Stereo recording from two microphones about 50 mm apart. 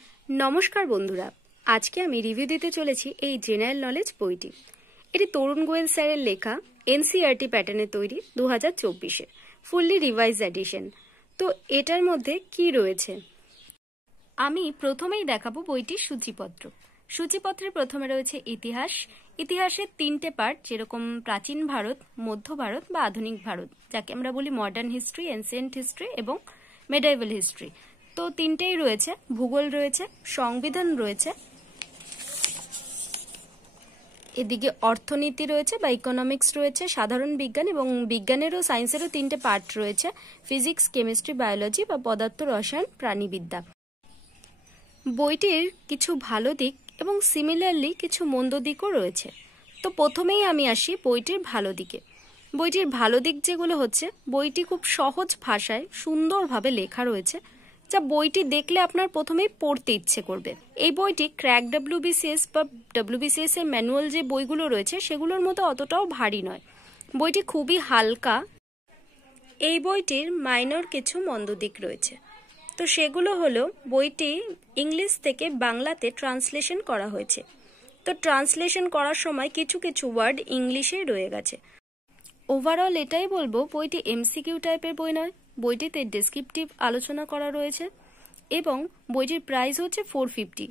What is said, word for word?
নমস্কার বন্ধুরা, আজকে আমি রিভিউ দিতে চলেছি এই জেনারেল নলেজ বইটি। এটি তরুণ গোয়েল স্যারের লেখা এনসিইআরটি প্যাটার্নে তৈরি দু হাজার চব্বিশের ফুললি রিভাইজ এডিশন। তো এটার মধ্যে কি রয়েছে আমি প্রথমেই দেখাবো বইটির সূচিপত্র। সূচিপত্রের প্রথমে রয়েছে ইতিহাস। ইতিহাসের তিনটে পার্ট, যেরকম প্রাচীন ভারত, মধ্য ভারত বা আধুনিক ভারত, যাকে আমরা বলি মডার্ন হিস্ট্রি, এনসিয়েন্ট হিস্ট্রি এবং মেডাইভাল হিস্ট্রি। তো তিনটেই রয়েছে। ভূগোল রয়েছে, সংবিধান রয়েছে, এদিকে অর্থনীতি রয়েছে বা ইকোনমিক্স রয়েছে, সাধারণ বিজ্ঞান এবং বিজ্ঞানেরও সায়েন্সেরও তিনটে পার্ট রয়েছে, ফিজিক্স, কেমিস্ট্রি, বায়োলজি বা পদার্থ রসায়ন, প্রাণীবিদ্যা। বইটির কিছু ভালো দিক এবং সিমিলারলি কিছু মন্দ দিকও রয়েছে। তো প্রথমেই আমি আসি বইটির ভালো দিকে। বইটির ভালো দিক যেগুলো হচ্ছে, বইটি খুব সহজ ভাষায় সুন্দরভাবে লেখা রয়েছে, যা বইটি দেখলে আপনার প্রথমেই পড়তে ইচ্ছে করবে। এই বইটি ক্র্যাক ডাব্লিউবিসিএস বা ডাব্লিউবিসিএস এর ম্যানুয়াল যে বইগুলো রয়েছে সেগুলোর মতো অতটাও ভারী নয়। বইটি খুবই হালকা। এই বইটির মাইনর কিছু মন্দ দিক রয়েছে। তো সেগুলো হলো, বইটি ইংলিশ থেকে বাংলাতে ট্রান্সলেশন করা হয়েছে। তো ট্রান্সলেশন করার সময় কিছু কিছু ওয়ার্ড ইংলিশে রয়ে গেছে। ওভারঅল এটাই বলবো, বইটি এমসিকিউ টাইপের বই নয়। বইটিতে ডেসক্রিপটিভ আলোচনা করা রয়েছে এবং বইটির প্রাইস হচ্ছে ফোর ফিফটি।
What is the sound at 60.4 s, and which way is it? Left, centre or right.
A woman's voice, right.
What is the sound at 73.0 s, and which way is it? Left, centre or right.
A woman's voice, right.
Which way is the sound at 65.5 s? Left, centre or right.
Right.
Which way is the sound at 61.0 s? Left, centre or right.
Right.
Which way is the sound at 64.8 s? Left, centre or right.
Right.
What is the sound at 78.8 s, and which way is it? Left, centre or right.
A woman's voice, right.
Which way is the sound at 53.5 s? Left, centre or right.
Right.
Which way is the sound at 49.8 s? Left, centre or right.
Right.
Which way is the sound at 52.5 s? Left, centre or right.
Right.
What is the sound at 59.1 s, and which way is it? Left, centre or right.
Speech, right.